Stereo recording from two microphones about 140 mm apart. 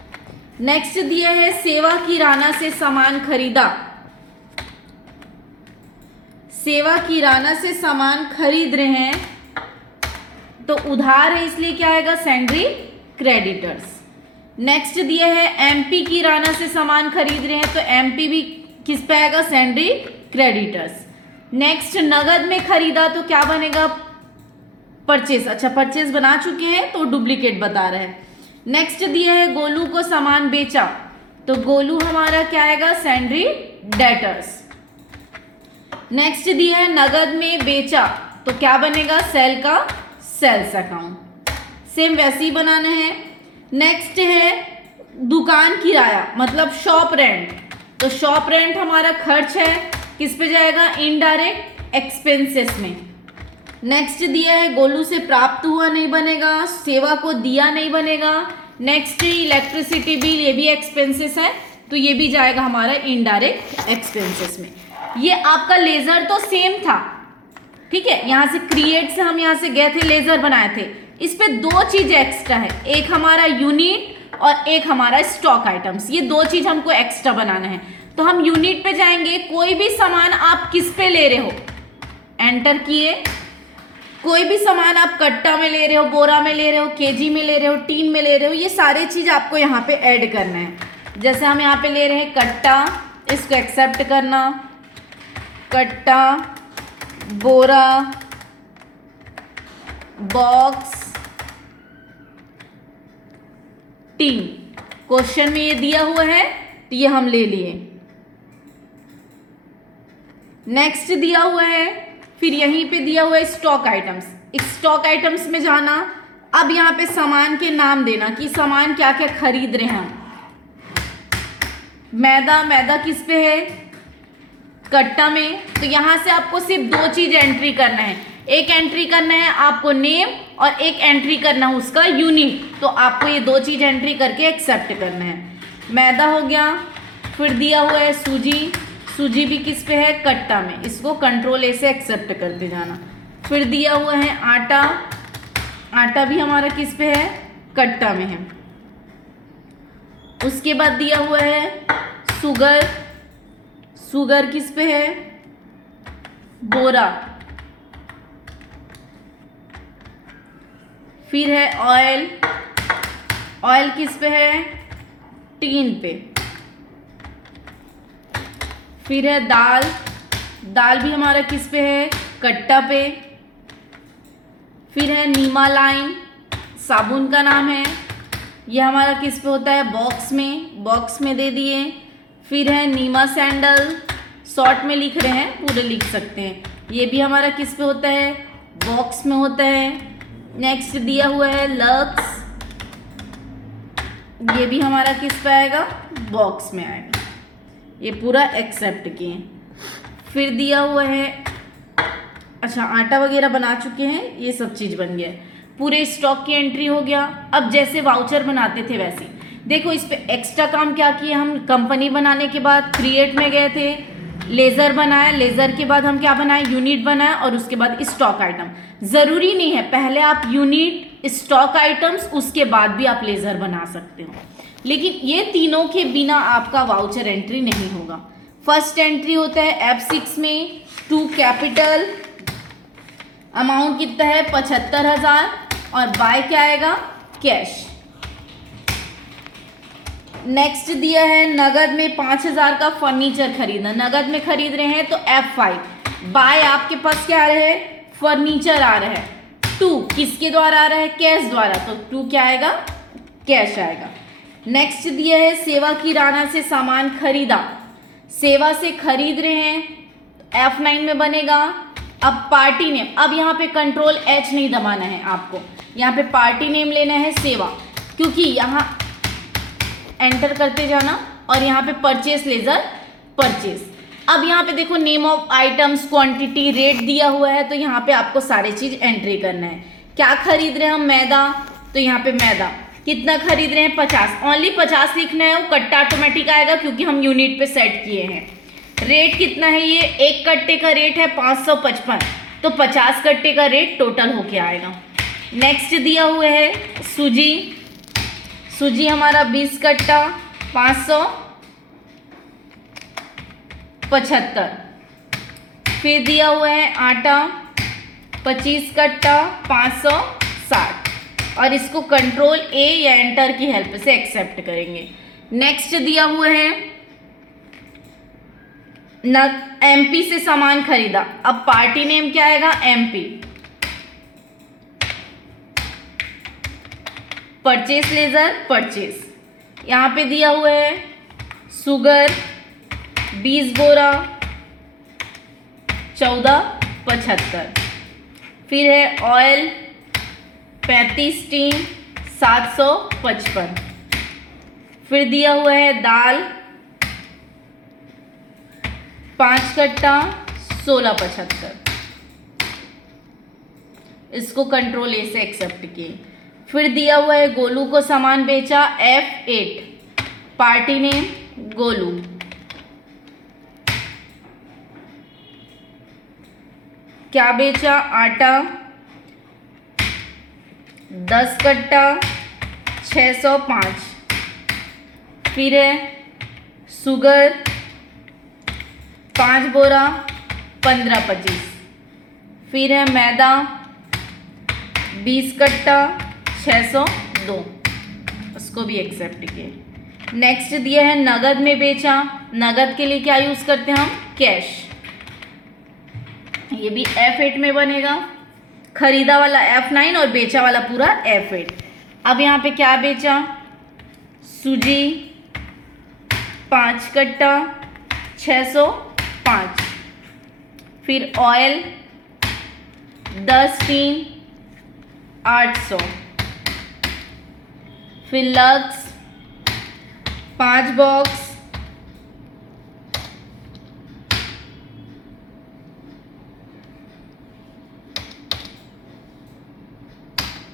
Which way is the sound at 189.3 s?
50° right (ahead or behind).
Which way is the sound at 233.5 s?
30° right (ahead or behind).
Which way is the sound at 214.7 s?
45° right (ahead or behind).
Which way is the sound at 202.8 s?
35° right (ahead or behind).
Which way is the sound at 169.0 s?
45° right (ahead or behind).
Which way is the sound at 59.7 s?
40° right (ahead or behind).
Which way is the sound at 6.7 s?
35° right (ahead or behind).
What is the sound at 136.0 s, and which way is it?
A woman's voice, 35° right (ahead or behind).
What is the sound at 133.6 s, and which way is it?
A woman's voice, 40° right (ahead or behind).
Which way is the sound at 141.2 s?
45° right (ahead or behind).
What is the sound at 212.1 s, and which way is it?
A woman's voice, 40° right (ahead or behind).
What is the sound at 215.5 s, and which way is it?
A woman's voice, 45° right (ahead or behind).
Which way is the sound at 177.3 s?
50° right (ahead or behind).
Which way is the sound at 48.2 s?
45° right (ahead or behind).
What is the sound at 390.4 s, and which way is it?
A woman's voice, 30° right (ahead or behind).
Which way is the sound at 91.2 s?
45° right (ahead or behind).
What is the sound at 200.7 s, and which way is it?
A woman's voice, 35° right (ahead or behind).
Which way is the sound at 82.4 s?
40° right (ahead or behind).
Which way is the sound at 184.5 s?
50° right (ahead or behind).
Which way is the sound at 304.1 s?
35° right (ahead or behind).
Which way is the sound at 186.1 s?
40° right (ahead or behind).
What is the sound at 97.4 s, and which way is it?
A woman's voice, 25° right (ahead or behind).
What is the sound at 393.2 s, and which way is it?
A woman's voice, 40° right (ahead or behind).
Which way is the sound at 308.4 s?
35° right (ahead or behind).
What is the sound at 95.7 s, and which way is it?
A woman's voice, 35° right (ahead or behind).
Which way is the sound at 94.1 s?
40° right (ahead or behind).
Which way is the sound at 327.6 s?
35° right (ahead or behind).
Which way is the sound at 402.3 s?
60° right (ahead or behind).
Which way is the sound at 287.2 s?
50° right (ahead or behind).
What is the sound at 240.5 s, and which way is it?
A woman's voice, 25° right (ahead or behind).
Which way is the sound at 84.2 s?
35° right (ahead or behind).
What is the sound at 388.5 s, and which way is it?
A woman's voice, 35° right (ahead or behind).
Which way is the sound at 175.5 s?
45° right (ahead or behind).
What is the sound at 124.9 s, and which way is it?
A woman's voice, 35° right (ahead or behind).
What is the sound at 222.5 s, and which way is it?
A woman's voice, 50° right (ahead or behind).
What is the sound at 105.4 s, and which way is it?
A woman's voice, 45° right (ahead or behind).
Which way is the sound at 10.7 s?
40° right (ahead or behind).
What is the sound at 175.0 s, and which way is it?
A woman's voice, 35° right (ahead or behind).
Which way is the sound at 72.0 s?
40° right (ahead or behind).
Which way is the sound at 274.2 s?
40° right (ahead or behind).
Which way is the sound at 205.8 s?
50° right (ahead or behind).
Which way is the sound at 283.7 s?
45° right (ahead or behind).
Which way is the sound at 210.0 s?
45° right (ahead or behind).